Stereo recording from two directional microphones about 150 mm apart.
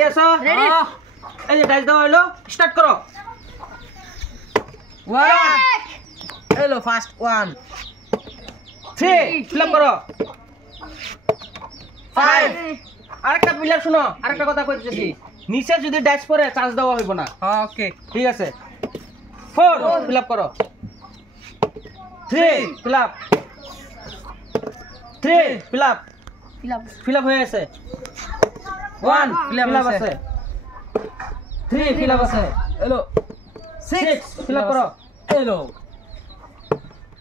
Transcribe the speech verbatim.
ready guys दो लो start करो one hello fast one three film करो फाइव আরেকটা প্লেয়ার শুনো আরেকটা কথা কইতেছি নিচে যদি ডাইস পড়ে চান্স দেওয়া হইব না হ্যাঁ ওকে ঠিক আছে ফোর ফিল আপ করো three fill up three fill up fill up fill up হয়ে আছে ওয়ান ফিল আপ আছে থ্রি ফিল আপ আছে হ্যালো সিক্স ফিল আপ করো হ্যালো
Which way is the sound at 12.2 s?
15° left (ahead or behind).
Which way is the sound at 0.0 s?
5° left (ahead or behind).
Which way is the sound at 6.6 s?
15° left (ahead or behind).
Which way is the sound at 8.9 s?
10° left (ahead or behind).